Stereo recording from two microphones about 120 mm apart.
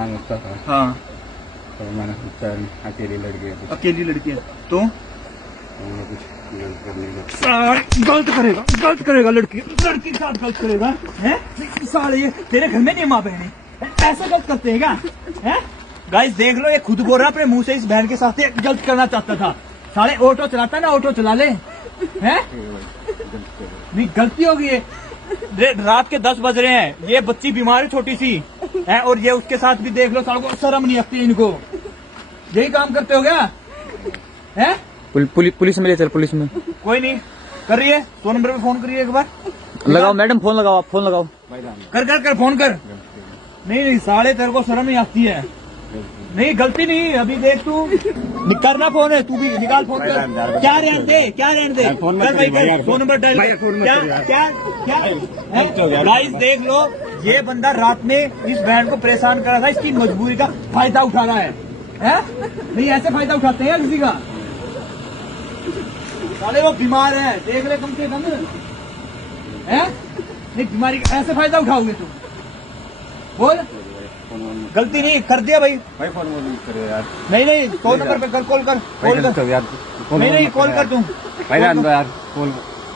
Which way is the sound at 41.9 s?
20° right (ahead or behind).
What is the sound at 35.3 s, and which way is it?
A man's voice, 15° right (ahead or behind).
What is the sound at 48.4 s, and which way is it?
A man's voice, 45° right (ahead or behind).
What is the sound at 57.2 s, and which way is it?
A man's voice, 25° right (ahead or behind).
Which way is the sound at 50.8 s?
60° right (ahead or behind).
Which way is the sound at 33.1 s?
15° right (ahead or behind).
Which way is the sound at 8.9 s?
15° right (ahead or behind).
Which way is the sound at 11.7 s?
20° right (ahead or behind).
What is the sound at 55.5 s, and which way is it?
A man's voice, 65° right (ahead or behind).